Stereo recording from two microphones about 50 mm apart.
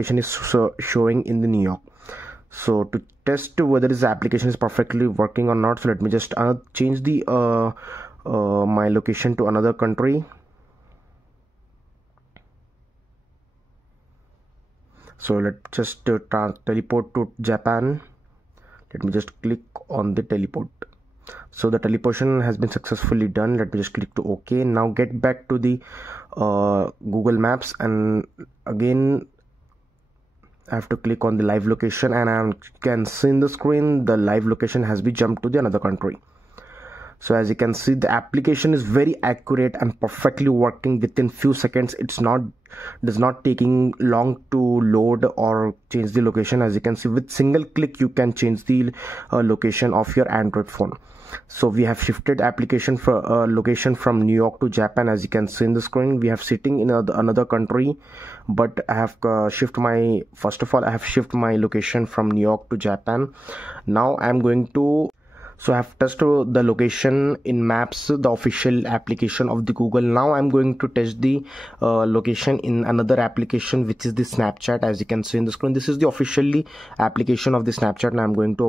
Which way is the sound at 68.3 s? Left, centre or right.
Right.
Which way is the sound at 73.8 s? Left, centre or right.
Centre.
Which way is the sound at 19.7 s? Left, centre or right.
Right.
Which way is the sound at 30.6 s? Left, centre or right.
Right.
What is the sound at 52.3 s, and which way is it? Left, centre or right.
Speech, right.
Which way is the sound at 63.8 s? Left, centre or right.
Centre.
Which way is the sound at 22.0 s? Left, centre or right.
Right.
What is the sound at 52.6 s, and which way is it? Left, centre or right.
Speech, right.